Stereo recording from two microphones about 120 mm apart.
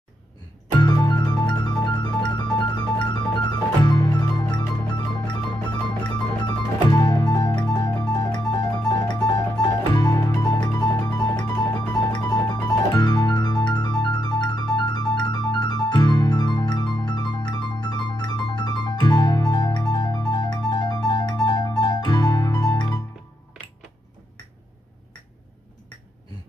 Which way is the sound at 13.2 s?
35° left (ahead or behind).